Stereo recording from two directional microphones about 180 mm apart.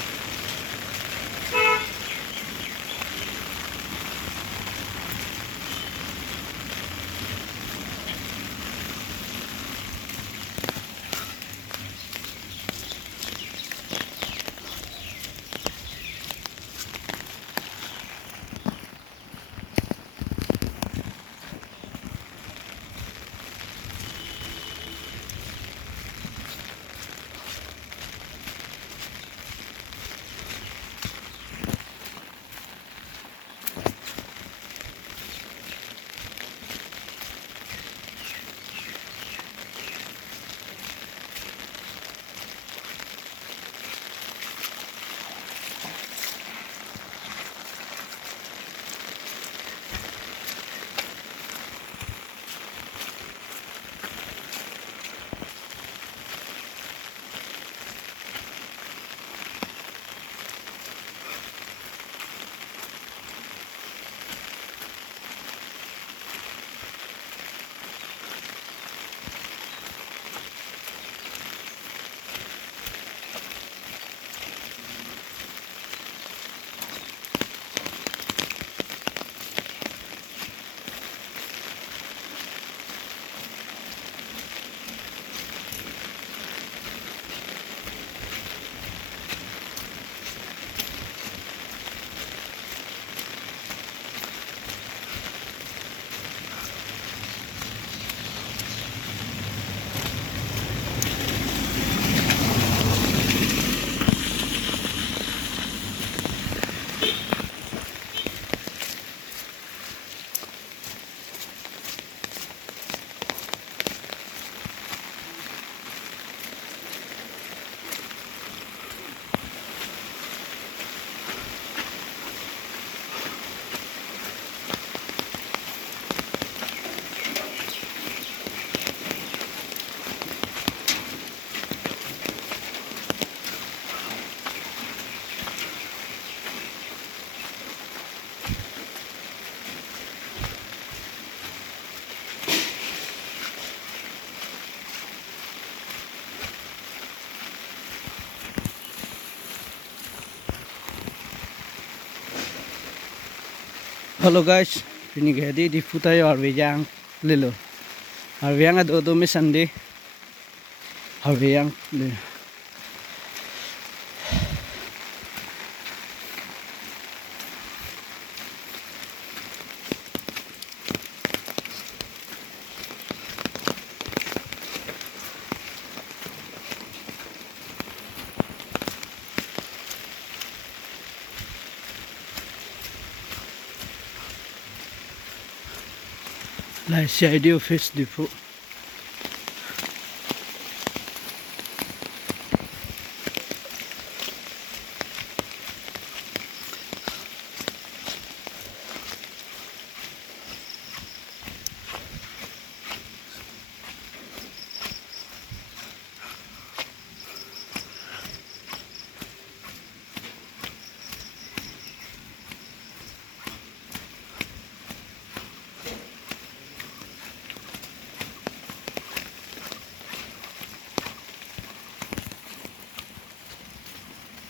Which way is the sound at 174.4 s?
20° right (ahead or behind).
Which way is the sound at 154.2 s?
10° right (ahead or behind).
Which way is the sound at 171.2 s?
45° right (ahead or behind).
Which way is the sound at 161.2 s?
15° right (ahead or behind).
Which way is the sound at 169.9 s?
5° left (ahead or behind).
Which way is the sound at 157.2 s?
10° right (ahead or behind).